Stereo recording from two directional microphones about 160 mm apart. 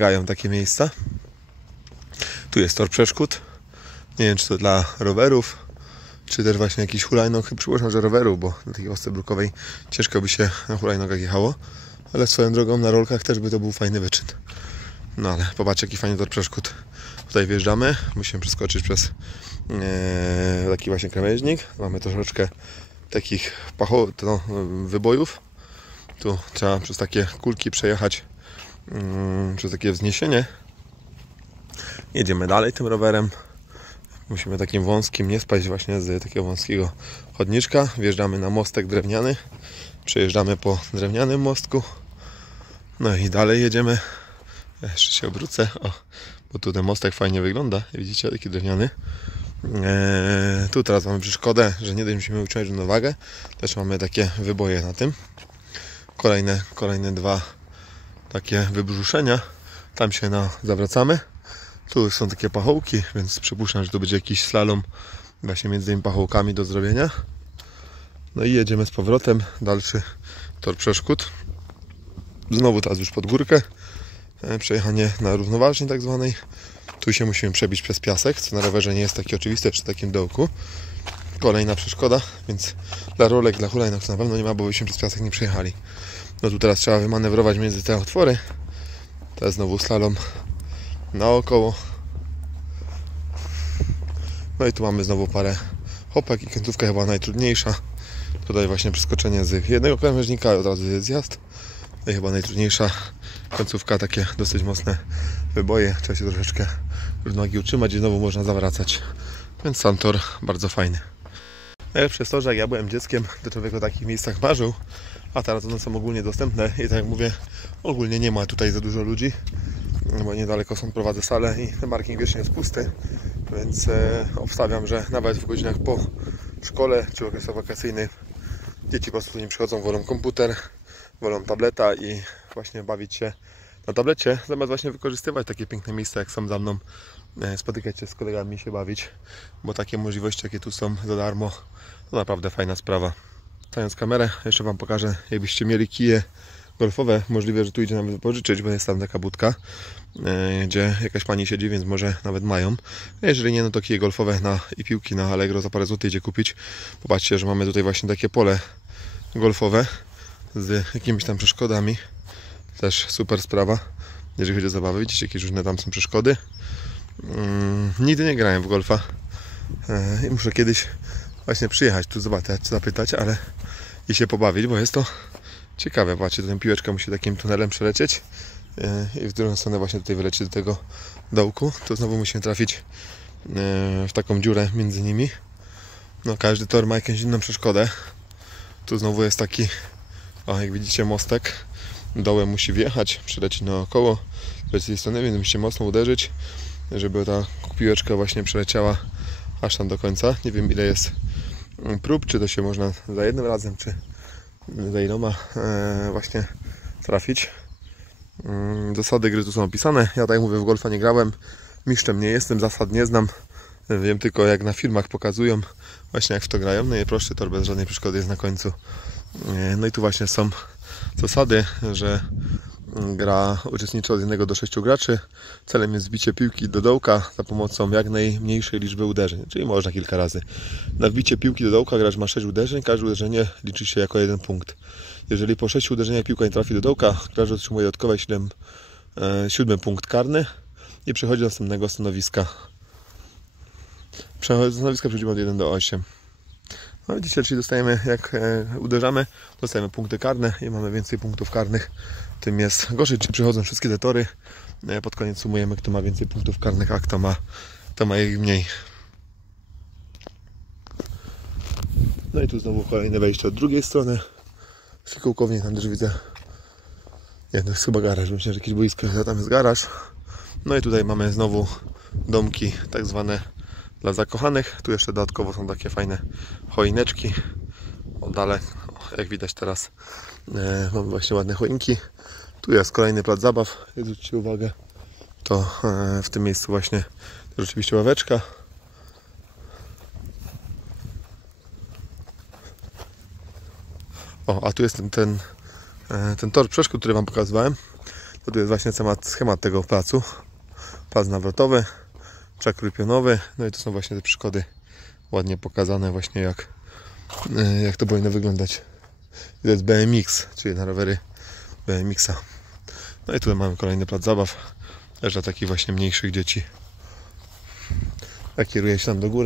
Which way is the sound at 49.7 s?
15° right (ahead or behind).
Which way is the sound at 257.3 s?
Centre (ahead or behind).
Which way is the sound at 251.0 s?
20° right (ahead or behind).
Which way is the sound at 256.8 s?
15° right (ahead or behind).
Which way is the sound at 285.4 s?
25° right (ahead or behind).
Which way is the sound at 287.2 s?
Centre (ahead or behind).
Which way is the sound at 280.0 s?
20° right (ahead or behind).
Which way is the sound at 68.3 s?
50° right (ahead or behind).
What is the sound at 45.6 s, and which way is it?
Speech, centre (ahead or behind).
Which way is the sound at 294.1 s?
10° right (ahead or behind).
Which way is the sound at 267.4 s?
30° right (ahead or behind).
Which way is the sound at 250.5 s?
15° right (ahead or behind).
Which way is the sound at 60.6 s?
30° right (ahead or behind).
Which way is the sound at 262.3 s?
50° right (ahead or behind).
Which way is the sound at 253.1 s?
40° right (ahead or behind).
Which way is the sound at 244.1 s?
35° right (ahead or behind).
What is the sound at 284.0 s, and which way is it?
Speech, 45° right (ahead or behind).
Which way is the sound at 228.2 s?
35° right (ahead or behind).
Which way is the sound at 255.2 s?
20° right (ahead or behind).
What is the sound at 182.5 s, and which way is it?
Speech, 5° right (ahead or behind).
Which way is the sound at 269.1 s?
25° right (ahead or behind).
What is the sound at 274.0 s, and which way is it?
Speech, 5° right (ahead or behind).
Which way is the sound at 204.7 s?
30° right (ahead or behind).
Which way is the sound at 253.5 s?
15° right (ahead or behind).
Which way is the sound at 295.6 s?
20° right (ahead or behind).